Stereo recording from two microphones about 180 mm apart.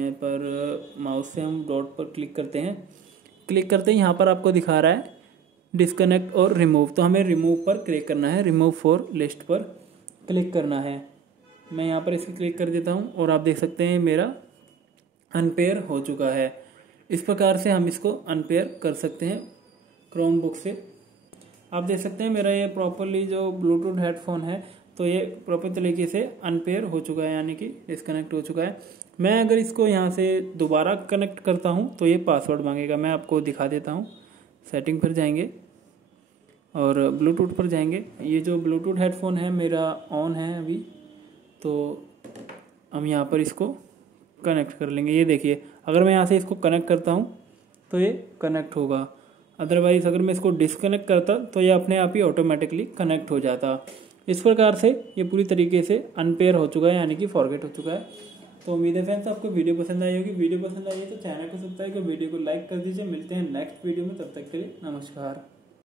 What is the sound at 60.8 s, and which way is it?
A man's voice, 25° right (ahead or behind).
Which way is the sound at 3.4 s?
65° right (ahead or behind).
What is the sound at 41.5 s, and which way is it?
Speech, 35° right (ahead or behind).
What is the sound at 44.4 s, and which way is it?
A man's voice, 45° right (ahead or behind).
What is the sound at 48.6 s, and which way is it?
A man's voice, 35° right (ahead or behind).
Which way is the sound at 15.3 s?
55° right (ahead or behind).